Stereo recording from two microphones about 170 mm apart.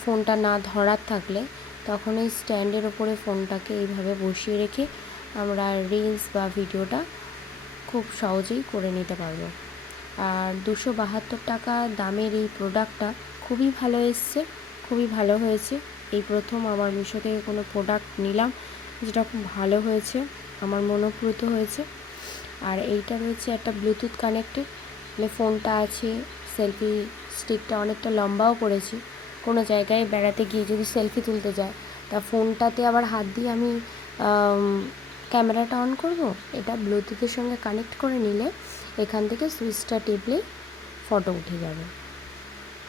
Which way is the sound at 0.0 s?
25° left (ahead or behind).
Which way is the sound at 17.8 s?
35° left (ahead or behind).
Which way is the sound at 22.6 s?
30° left (ahead or behind).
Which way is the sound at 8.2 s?
25° left (ahead or behind).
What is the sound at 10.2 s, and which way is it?
Speech, 30° left (ahead or behind).